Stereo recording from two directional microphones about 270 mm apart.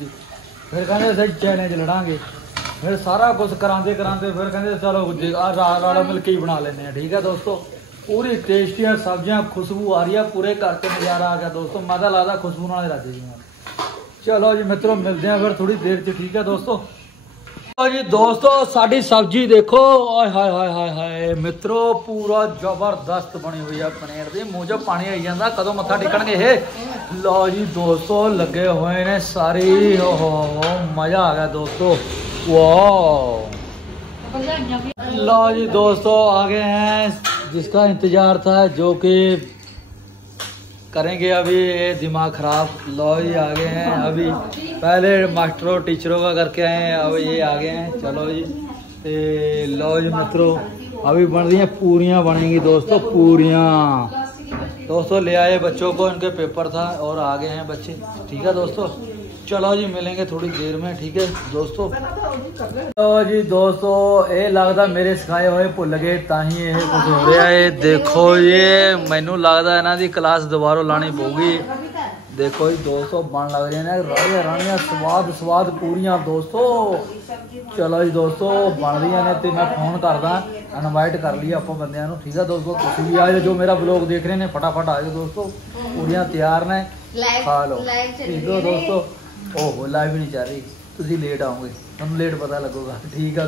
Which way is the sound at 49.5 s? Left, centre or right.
Centre.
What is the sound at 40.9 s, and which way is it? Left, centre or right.
Speech, centre.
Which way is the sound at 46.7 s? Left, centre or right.
Centre.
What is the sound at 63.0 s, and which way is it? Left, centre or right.
Mantra, centre.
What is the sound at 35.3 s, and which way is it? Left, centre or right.
Speech, centre.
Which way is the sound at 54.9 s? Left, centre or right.
Centre.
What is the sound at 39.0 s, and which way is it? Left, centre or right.
Speech, left.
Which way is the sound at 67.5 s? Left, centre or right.
Centre.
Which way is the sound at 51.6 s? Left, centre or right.
Left.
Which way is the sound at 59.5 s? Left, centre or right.
Centre.